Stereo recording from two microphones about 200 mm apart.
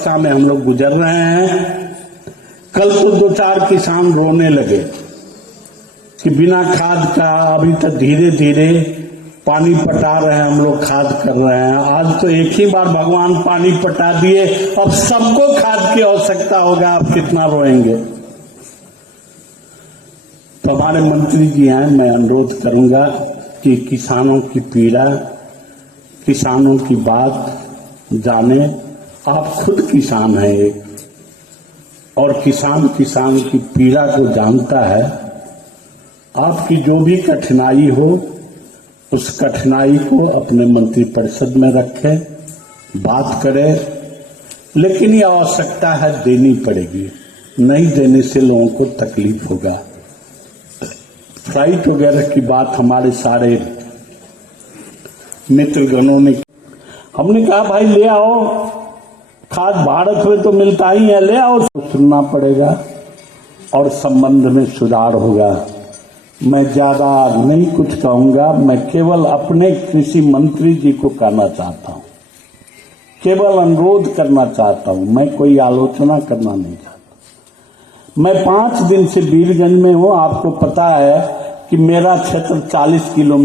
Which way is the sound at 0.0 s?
50° right (ahead or behind).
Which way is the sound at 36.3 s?
50° right (ahead or behind).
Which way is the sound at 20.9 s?
45° right (ahead or behind).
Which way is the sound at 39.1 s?
50° right (ahead or behind).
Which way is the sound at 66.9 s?
30° right (ahead or behind).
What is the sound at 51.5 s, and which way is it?
A man's voice, 50° right (ahead or behind).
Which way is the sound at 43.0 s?
50° right (ahead or behind).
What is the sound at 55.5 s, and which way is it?
A man's voice, 45° right (ahead or behind).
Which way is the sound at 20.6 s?
50° right (ahead or behind).